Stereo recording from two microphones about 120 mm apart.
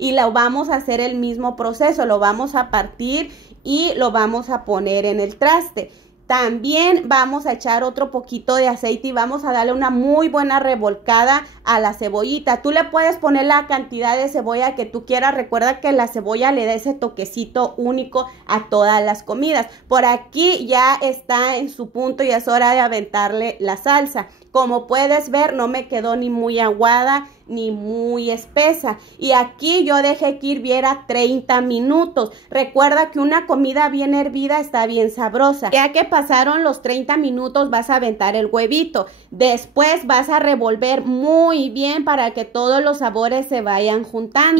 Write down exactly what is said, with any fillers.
y lo vamos a hacer el mismo proceso, lo vamos a partir y lo vamos a poner en el traste. También vamos a echar otro poquito de aceite y vamos a darle una muy buena revolcada a la cebollita. Tú le puedes poner la cantidad de cebolla que tú quieras. Recuerda que la cebolla le da ese toquecito único a todas las comidas. Por aquí ya está en su punto y es hora de aventarle la salsa. Como puedes ver, no me quedó ni muy aguada ni muy espesa. Y aquí yo dejé que hirviera treinta minutos. Recuerda que una comida bien hervida está bien sabrosa. Ya que pasaron los treinta minutos, vas a aventar el huevito. Después vas a revolver muy bien para que todos los sabores se vayan juntando.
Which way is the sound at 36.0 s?
55° right (ahead or behind).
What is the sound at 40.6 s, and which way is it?
Speech, 50° right (ahead or behind).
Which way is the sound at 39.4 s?
60° right (ahead or behind).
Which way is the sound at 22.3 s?
30° right (ahead or behind).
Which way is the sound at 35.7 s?
80° right.